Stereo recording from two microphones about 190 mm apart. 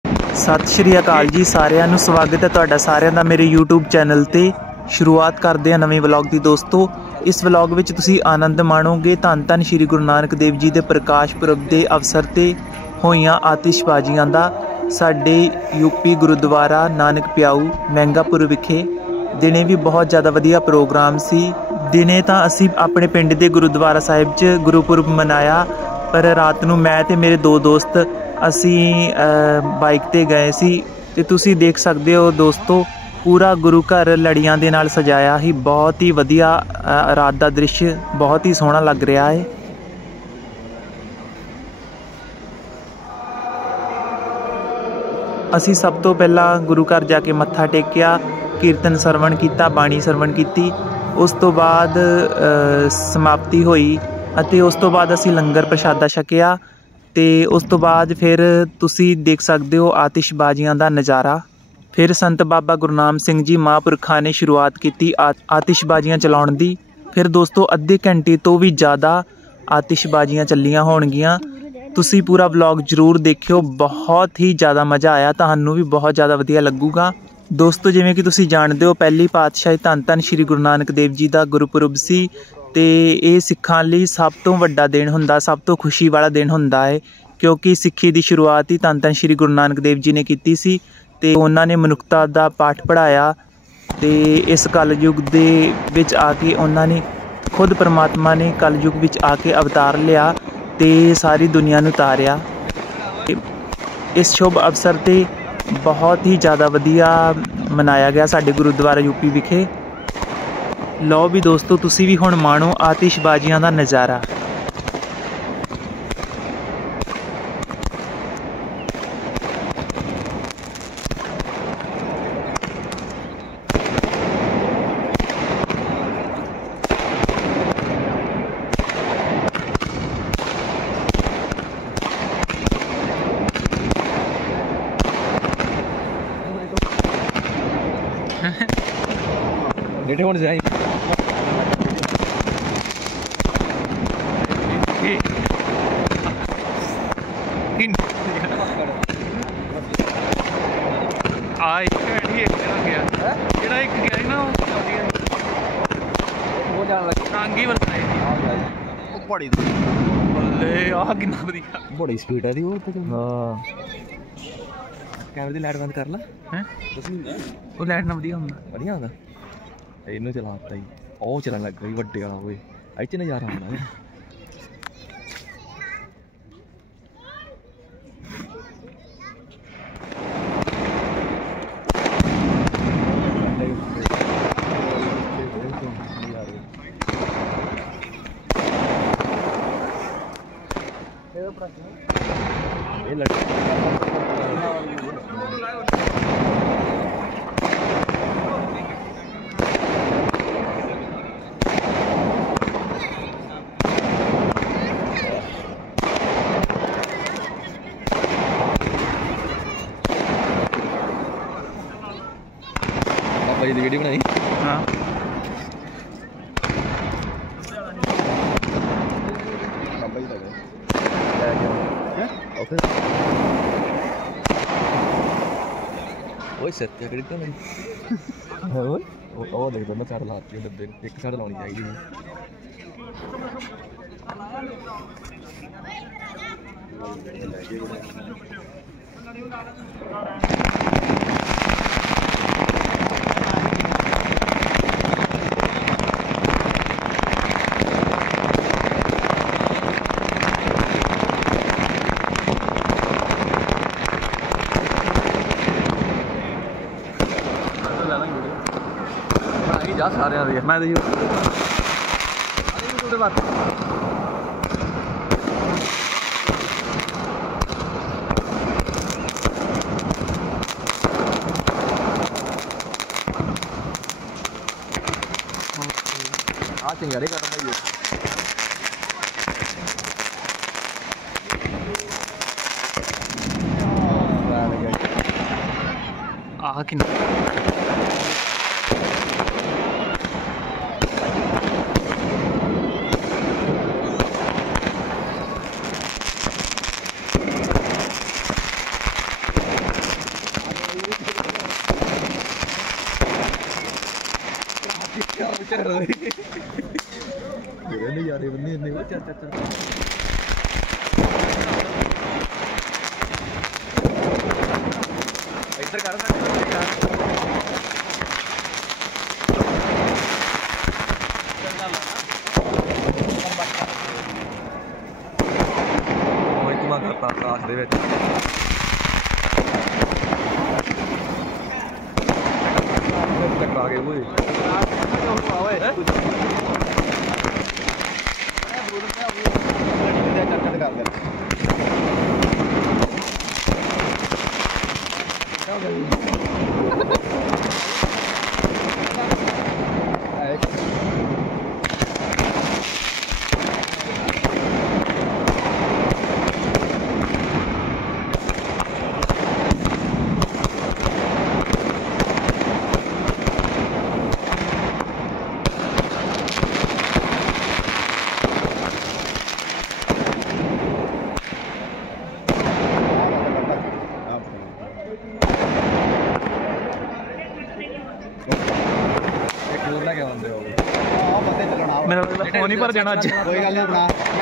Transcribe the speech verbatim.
सत श्री अकाल जी सारिਆਂ ਨੂੰ स्वागत है ਤੁਹਾਡਾ ਸਾਰਿਆਂ ਦਾ ਮੇਰੇ यूट्यूब चैनल ਤੇ। शुरुआत करते हैं नवे व्लॉग की दोस्तों। इस व्लॉग में तुसी आनंद माणोगे धन धन श्री गुरु नानक देव जी के प्रकाश पुरब के अवसर ते होईयां आतिशबाजियां दा साडे यूपी गुरुद्वारा नानक प्याऊ महंगापुर विखे दिने भी बहुत ज़्यादा वधिया प्रोग्राम सी। दिने तो असी अपने पिंड के गुरुद्वारा साहिब च गुरुपुरब मनाया, पर रात नूं मैं ते मेरे दो दोस्त असी बाइक ते गए सी ते तुसी देख सकते हो दोस्तों पूरा गुरु घर लड़ियां दे नाल सजाया ही। बहुत ही वधिया रात का दृश्य बहुत ही सोहना लग रहा है। असी सब तो पहला गुरु घर जाके मत्था टेकिया, कीर्तन सरवण किया, बाणी सरवण की, उस तो बाद समाप्ति हुई अते उस तो बाद असी लंगर प्रशादा छकिया ते उस तो बाद फिर तुसी देख सकते हो आतिशबाजियां का नज़ारा। फिर संत बाबा गुरनाम सिंह जी महापुरखा ने शुरुआत की आतिशबाजियां चलाउण दी। फिर दोस्तों अद्धे घंटे तो भी ज़्यादा आतिशबाजियां चलियां होणगियां। तुसी पूरा व्लॉग जरूर देखियो, बहुत ही ज़्यादा मज़ा आया, तुहानू भी बहुत ज़्यादा वधिया लगूगा दोस्तों। जिवें कि तुसी जानते हो पहली पातशाही धन धन श्री गुरु नानक देव जी का गुरुपुरब सी ते ये सिखां लई सब तो वड्डा दिन हुंदा, सब तो खुशी वाला दिन हुंदा है, क्योंकि सिक्खी की शुरुआत ही धन धन श्री गुरु नानक देव जी ने की सी ते उन्होंने मनुखता का पाठ पढ़ाया ते इस कलयुग दे विच आके उन्होंने खुद परमात्मा ने कलयुग विच आके अवतार लिया ते सारी दुनिया नूं तारिया। इस शुभ अवसर ते बहुत ही ज़्यादा वधिया मनाया गया साडे गुरुद्वारा यूपी विखे। लो भी दोस्तों तुसी भी हुण माणो आतिशबाजियां दा नज़ारा। डेटे होने जाए आई गया जेड़ा एक गया ना वो जान लगा टांगी बनाई वो बड़ी बल्ले आ कितना बढ़िया बड़ी स्पीड है दी वो तो। हां कैमरे दी लाइट बंद कर ला हैं वो लाइट ना बढ़िया हुंदा बढ़िया हुंदा इन्हों चलाता ही ओ चलन लग गई वड्डे वाला वो अच नज़ारा आंदा है। ये लड़का पापा जी की वीडियो बनाई। हाँ पापा जी लगे ओके ओए सत्य कड़ी तो नहीं ओए ओ देख दो मैं चार लाती हूं डब्बे एक साइड लानी चाहिए जा सारे मैं बात हाँ चिंगारी कर रहा है आह कि नहीं यार ये बंदे नहीं वो चल चल चल इधर कर वो इतना करता आकाश दे विच टकरा गए वो मेरा फोन ही पर जाना कोई गल नहीं बना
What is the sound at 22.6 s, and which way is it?
A man's voice, 15° left (ahead or behind).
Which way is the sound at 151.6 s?
5° left (ahead or behind).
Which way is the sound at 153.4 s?
Centre (ahead or behind).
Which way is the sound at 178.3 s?
10° left (ahead or behind).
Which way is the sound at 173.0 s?
80° left.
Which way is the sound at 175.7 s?
65° left (ahead or behind).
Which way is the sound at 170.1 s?
70° left (ahead or behind).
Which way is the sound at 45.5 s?
10° left (ahead or behind).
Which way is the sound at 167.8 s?
15° left (ahead or behind).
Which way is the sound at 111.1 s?
10° left (ahead or behind).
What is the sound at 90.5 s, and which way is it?
Speech, 10° left (ahead or behind).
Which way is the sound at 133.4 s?
5° right (ahead or behind).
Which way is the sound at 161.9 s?
45° left (ahead or behind).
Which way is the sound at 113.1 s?
10° left (ahead or behind).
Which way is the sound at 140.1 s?
40° right (ahead or behind).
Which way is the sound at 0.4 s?
15° left (ahead or behind).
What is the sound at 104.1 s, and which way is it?
Speech, 10° left (ahead or behind).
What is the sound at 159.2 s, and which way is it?
Speech, 25° left (ahead or behind).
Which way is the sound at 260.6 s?
20° left (ahead or behind).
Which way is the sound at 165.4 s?
60° left (ahead or behind).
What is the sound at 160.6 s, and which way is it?
Speech, centre (ahead or behind).